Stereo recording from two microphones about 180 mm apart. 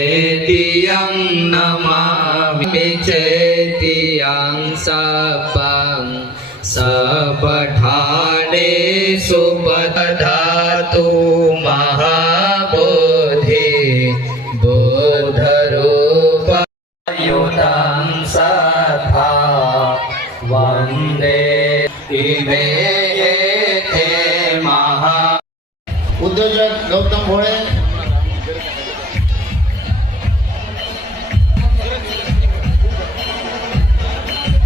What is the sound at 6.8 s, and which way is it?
Mantra, 75° right (ahead or behind).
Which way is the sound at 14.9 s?
70° right (ahead or behind).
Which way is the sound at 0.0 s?
70° right (ahead or behind).